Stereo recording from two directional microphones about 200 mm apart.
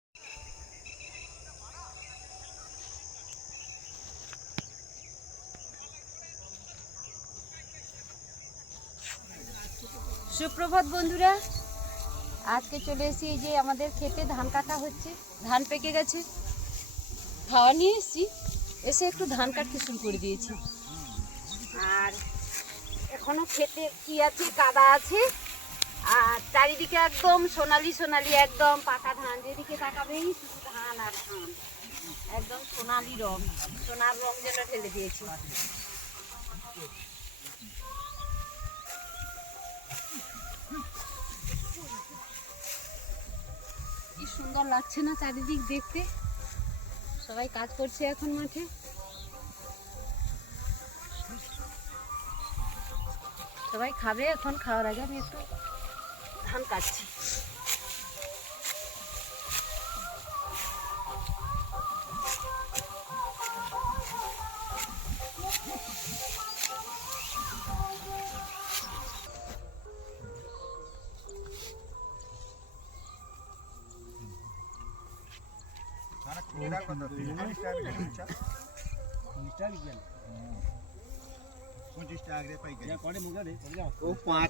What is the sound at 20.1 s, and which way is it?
A woman's voice, 30° left (ahead or behind).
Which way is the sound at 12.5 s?
5° right (ahead or behind).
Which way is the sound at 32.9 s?
20° left (ahead or behind).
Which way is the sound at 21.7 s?
40° left (ahead or behind).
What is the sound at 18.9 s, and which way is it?
Speech, 10° left (ahead or behind).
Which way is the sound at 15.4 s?
5° left (ahead or behind).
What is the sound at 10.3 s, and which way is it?
Speech, 5° right (ahead or behind).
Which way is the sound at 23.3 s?
35° left (ahead or behind).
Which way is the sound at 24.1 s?
25° left (ahead or behind).